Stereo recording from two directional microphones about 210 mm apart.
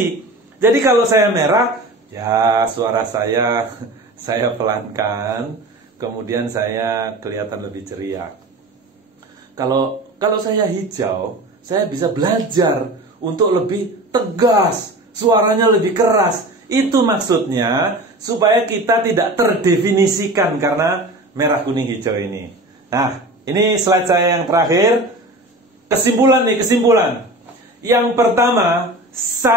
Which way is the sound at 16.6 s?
20° right (ahead or behind).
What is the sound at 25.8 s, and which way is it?
A man's voice, 15° right (ahead or behind).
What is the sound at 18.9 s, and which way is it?
A man's voice, 15° right (ahead or behind).